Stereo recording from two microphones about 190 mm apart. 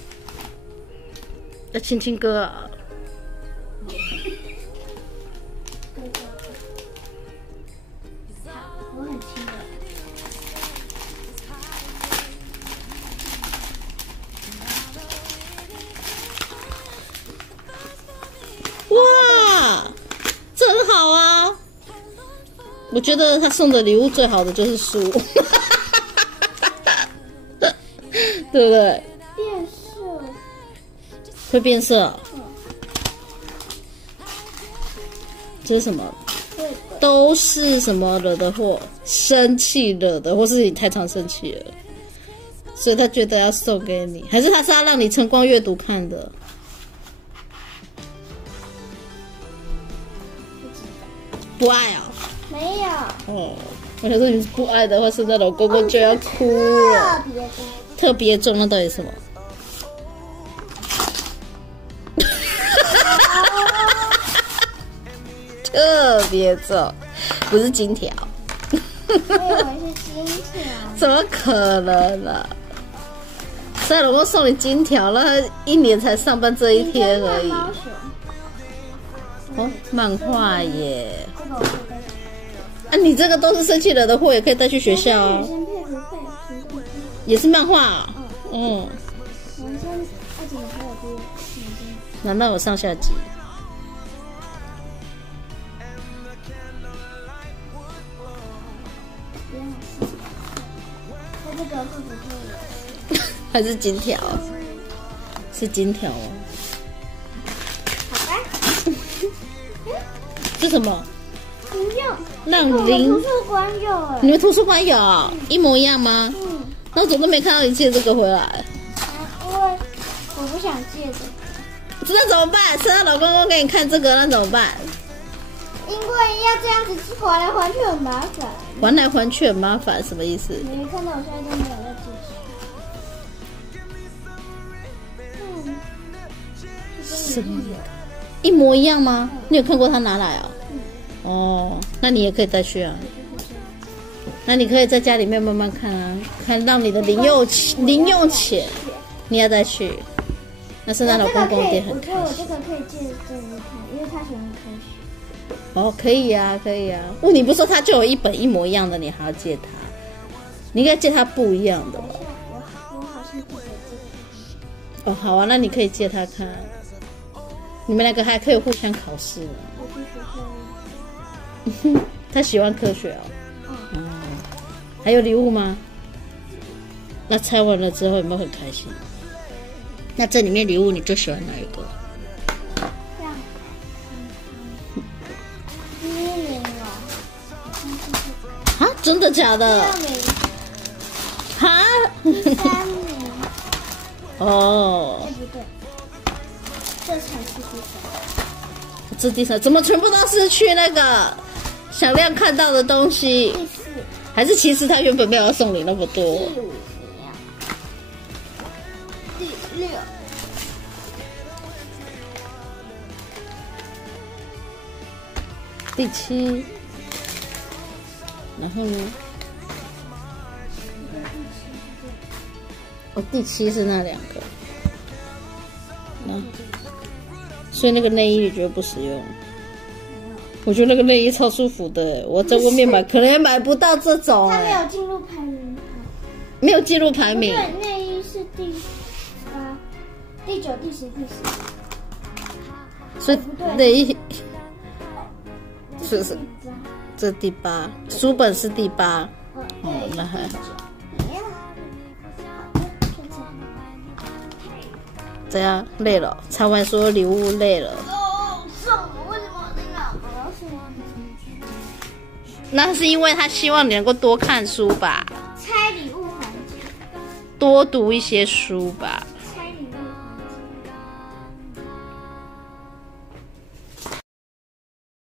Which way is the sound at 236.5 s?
40° left (ahead or behind).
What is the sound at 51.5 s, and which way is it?
A woman's voice, 40° left (ahead or behind).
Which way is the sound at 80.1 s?
40° left (ahead or behind).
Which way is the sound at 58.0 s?
35° left (ahead or behind).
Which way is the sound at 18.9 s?
40° left (ahead or behind).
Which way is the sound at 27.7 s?
45° left (ahead or behind).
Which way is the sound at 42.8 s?
40° left (ahead or behind).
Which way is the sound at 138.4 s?
40° left (ahead or behind).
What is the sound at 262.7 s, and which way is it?
A woman's voice, 5° right (ahead or behind).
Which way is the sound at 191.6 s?
35° left (ahead or behind).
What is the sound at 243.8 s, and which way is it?
Speech, 40° left (ahead or behind).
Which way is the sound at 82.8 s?
45° left (ahead or behind).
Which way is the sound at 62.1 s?
40° left (ahead or behind).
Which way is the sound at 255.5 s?
35° left (ahead or behind).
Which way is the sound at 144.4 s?
40° left (ahead or behind).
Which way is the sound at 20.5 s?
40° left (ahead or behind).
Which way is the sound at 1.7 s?
15° right (ahead or behind).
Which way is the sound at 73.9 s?
45° left (ahead or behind).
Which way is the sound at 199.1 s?
40° left (ahead or behind).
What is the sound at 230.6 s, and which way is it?
Speech, 35° left (ahead or behind).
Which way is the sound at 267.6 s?
Centre (ahead or behind).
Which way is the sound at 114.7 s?
45° left (ahead or behind).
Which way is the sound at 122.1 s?
40° left (ahead or behind).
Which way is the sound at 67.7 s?
40° left (ahead or behind).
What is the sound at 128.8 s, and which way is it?
A woman's voice, 45° left (ahead or behind).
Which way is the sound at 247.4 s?
40° left (ahead or behind).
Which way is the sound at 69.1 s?
45° left (ahead or behind).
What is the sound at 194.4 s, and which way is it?
Speech, 40° left (ahead or behind).